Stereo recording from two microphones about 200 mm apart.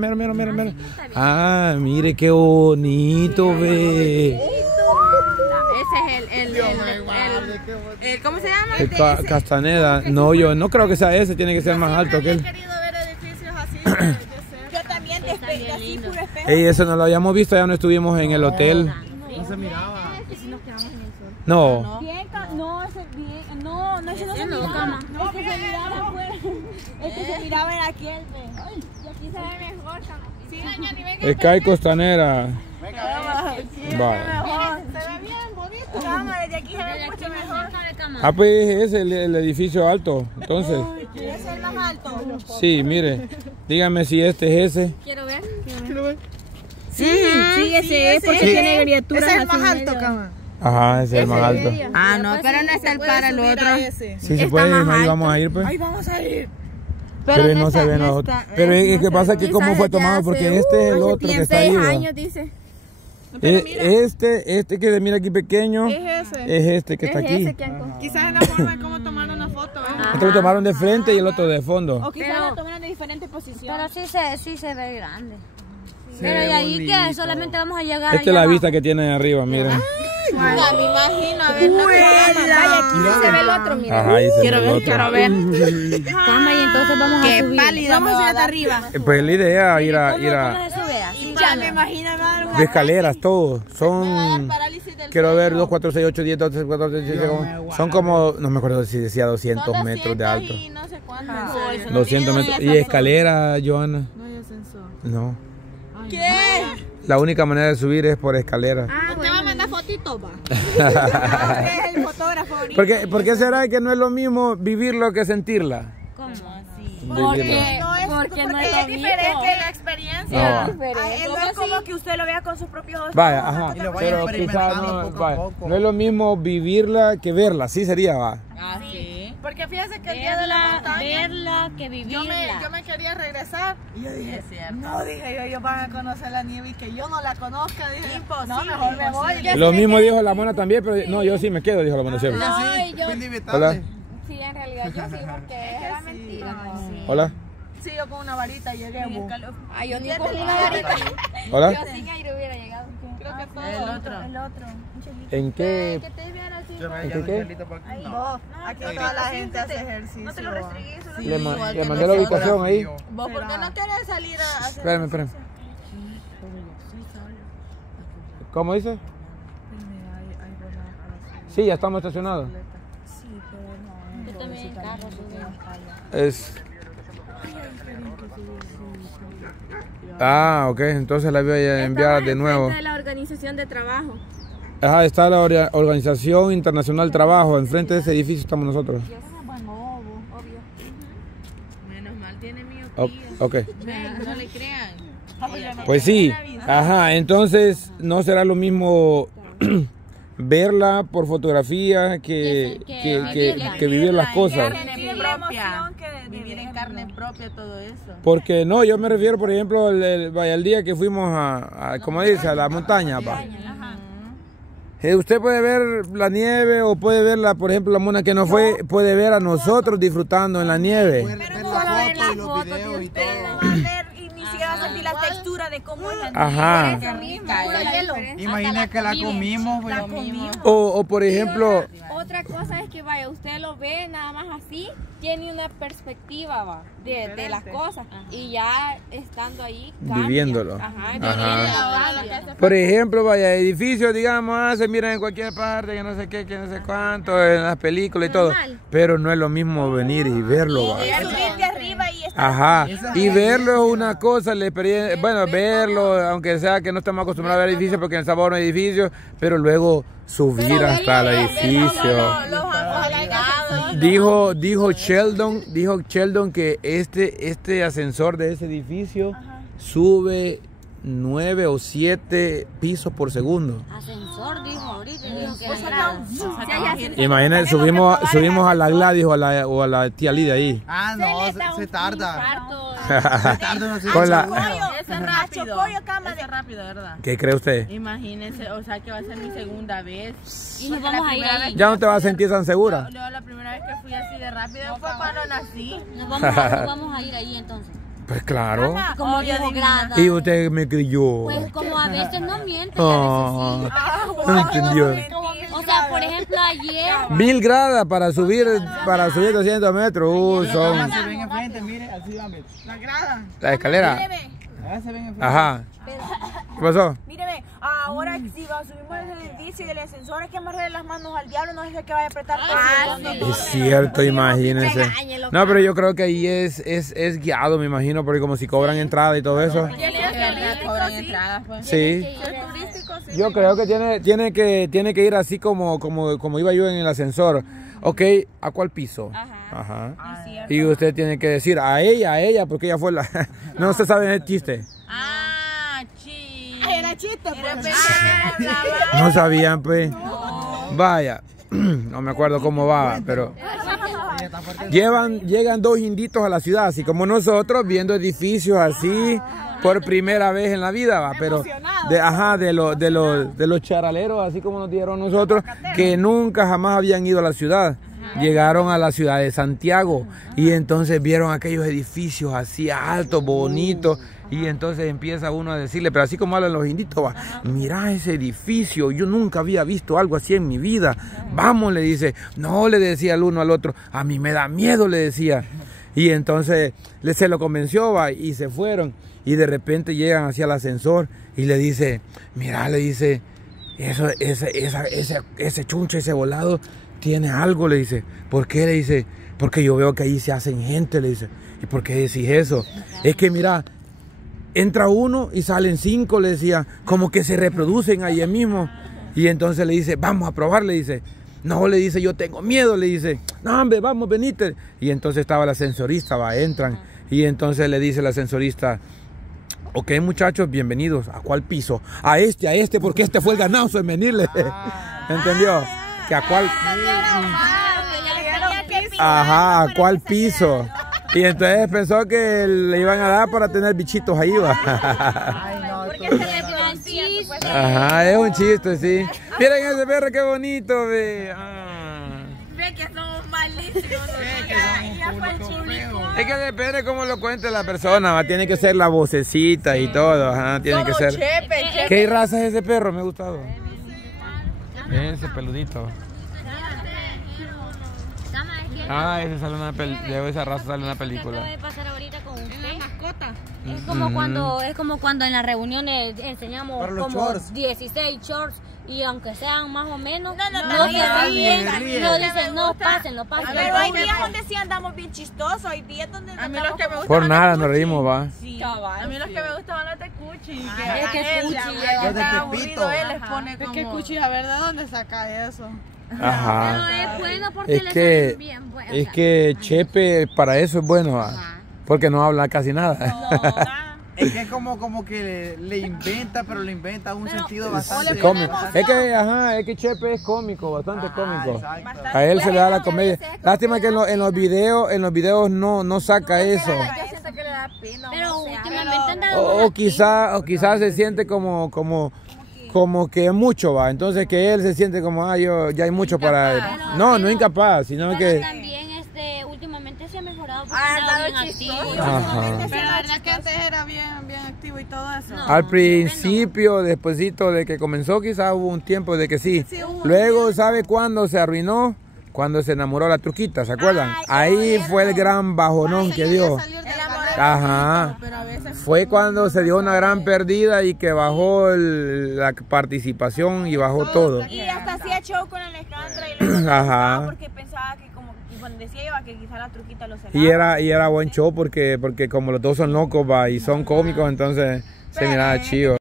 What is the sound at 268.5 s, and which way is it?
Speech, 35° right (ahead or behind).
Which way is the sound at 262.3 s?
15° left (ahead or behind).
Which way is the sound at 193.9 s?
40° left (ahead or behind).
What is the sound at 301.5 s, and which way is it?
Speech, 20° left (ahead or behind).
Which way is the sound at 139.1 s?
15° right (ahead or behind).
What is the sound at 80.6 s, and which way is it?
Speech, 25° right (ahead or behind).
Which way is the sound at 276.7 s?
40° right (ahead or behind).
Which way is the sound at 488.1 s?
15° right (ahead or behind).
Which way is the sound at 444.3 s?
65° right (ahead or behind).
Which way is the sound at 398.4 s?
5° left (ahead or behind).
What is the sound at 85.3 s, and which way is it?
Speech, 50° right (ahead or behind).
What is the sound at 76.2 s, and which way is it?
A woman's voice, 15° left (ahead or behind).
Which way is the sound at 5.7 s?
60° left (ahead or behind).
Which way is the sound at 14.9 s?
30° right (ahead or behind).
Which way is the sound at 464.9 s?
65° right (ahead or behind).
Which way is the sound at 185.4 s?
30° right (ahead or behind).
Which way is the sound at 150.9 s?
15° right (ahead or behind).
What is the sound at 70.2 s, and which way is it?
Speech, 10° right (ahead or behind).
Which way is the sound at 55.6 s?
50° right (ahead or behind).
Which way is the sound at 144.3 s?
30° right (ahead or behind).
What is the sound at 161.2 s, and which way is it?
Speech, 20° left (ahead or behind).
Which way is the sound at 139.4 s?
30° right (ahead or behind).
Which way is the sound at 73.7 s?
15° left (ahead or behind).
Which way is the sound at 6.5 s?
60° right (ahead or behind).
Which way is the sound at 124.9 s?
30° right (ahead or behind).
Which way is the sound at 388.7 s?
30° right (ahead or behind).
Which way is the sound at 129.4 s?
10° right (ahead or behind).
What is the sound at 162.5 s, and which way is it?
A man's voice, 20° right (ahead or behind).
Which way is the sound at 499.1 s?
20° right (ahead or behind).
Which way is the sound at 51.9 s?
60° left (ahead or behind).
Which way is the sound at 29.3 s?
15° right (ahead or behind).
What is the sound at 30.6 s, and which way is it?
A man's voice, 25° right (ahead or behind).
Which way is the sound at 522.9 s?
35° left (ahead or behind).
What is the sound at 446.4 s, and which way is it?
Speech, centre (ahead or behind).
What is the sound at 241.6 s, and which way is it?
A woman's voice, 20° left (ahead or behind).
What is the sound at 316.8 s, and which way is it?
Speech, 10° right (ahead or behind).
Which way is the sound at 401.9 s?
5° right (ahead or behind).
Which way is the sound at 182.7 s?
65° right (ahead or behind).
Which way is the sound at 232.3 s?
35° right (ahead or behind).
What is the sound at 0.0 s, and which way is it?
Speech, 30° right (ahead or behind).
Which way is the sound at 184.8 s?
25° right (ahead or behind).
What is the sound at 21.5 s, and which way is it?
Speech, 30° right (ahead or behind).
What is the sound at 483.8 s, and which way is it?
Speech, 25° left (ahead or behind).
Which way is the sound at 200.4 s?
20° right (ahead or behind).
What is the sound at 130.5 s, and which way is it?
A woman's voice, 30° left (ahead or behind).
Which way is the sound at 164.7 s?
15° right (ahead or behind).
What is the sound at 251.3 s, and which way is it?
Speech, 15° right (ahead or behind).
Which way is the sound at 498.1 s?
20° left (ahead or behind).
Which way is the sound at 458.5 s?
70° right (ahead or behind).